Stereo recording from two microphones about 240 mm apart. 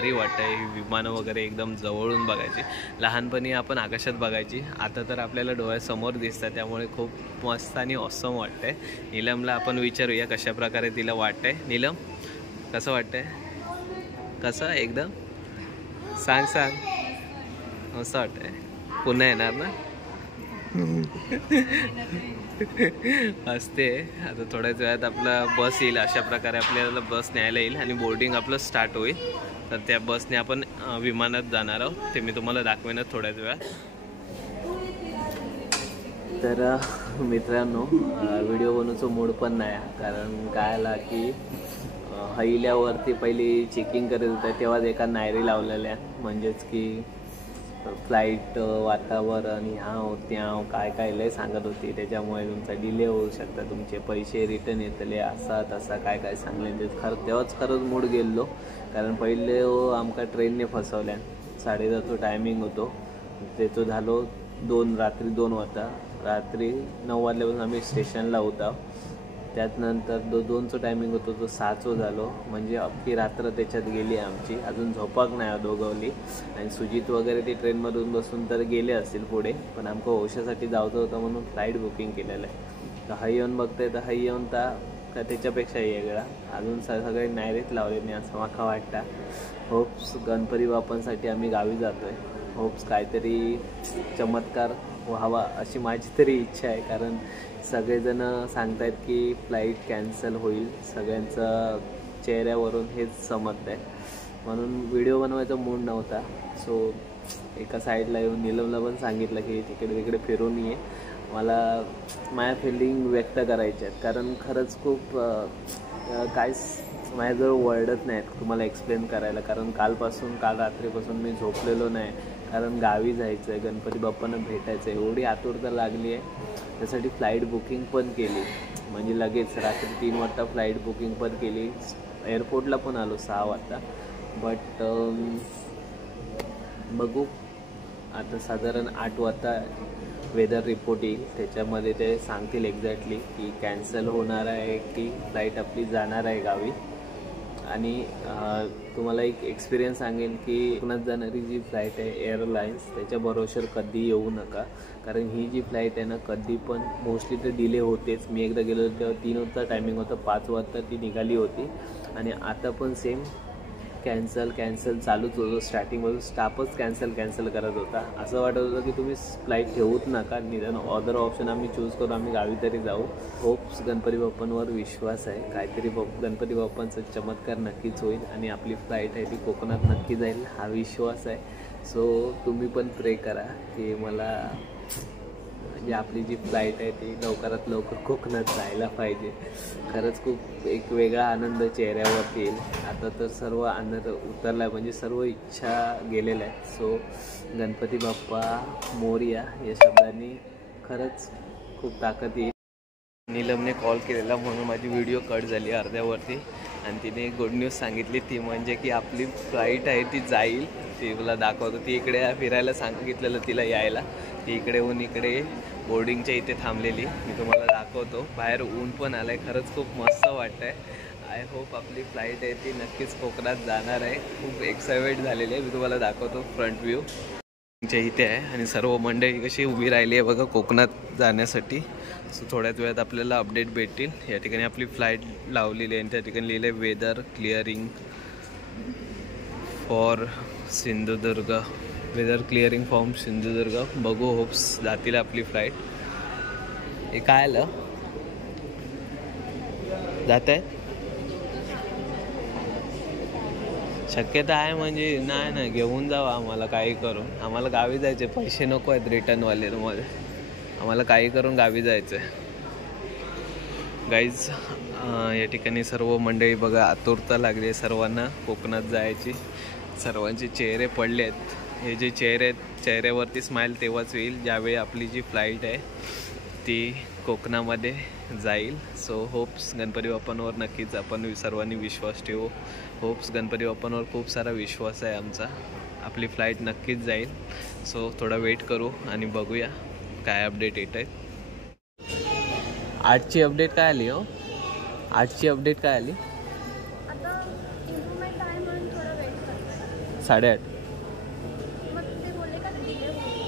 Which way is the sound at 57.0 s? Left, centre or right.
Centre.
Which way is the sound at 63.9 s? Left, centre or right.
Centre.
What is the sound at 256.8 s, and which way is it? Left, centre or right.
A man's voice, centre.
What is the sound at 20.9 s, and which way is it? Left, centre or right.
Speech, centre.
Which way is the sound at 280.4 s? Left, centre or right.
Centre.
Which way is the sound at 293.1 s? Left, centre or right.
Centre.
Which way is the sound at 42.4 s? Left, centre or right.
Centre.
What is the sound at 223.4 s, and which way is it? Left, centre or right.
A man's voice, centre.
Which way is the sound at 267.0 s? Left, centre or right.
Left.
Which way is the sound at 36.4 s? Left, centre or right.
Centre.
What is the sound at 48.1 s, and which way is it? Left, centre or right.
Speech, centre.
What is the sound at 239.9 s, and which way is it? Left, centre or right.
Speech, centre.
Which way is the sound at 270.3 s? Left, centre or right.
Centre.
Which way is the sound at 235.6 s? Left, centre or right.
Left.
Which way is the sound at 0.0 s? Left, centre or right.
Centre.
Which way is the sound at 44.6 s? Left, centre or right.
Centre.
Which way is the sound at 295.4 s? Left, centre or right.
Centre.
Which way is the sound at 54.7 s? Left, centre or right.
Centre.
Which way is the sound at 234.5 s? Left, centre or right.
Centre.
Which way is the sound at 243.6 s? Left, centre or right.
Centre.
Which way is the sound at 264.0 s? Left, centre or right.
Centre.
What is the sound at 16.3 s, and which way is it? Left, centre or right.
Speech, centre.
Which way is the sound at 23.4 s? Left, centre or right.
Centre.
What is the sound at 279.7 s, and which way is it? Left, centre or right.
Speech, centre.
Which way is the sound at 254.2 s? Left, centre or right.
Centre.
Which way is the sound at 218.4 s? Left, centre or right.
Centre.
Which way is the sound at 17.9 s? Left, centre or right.
Centre.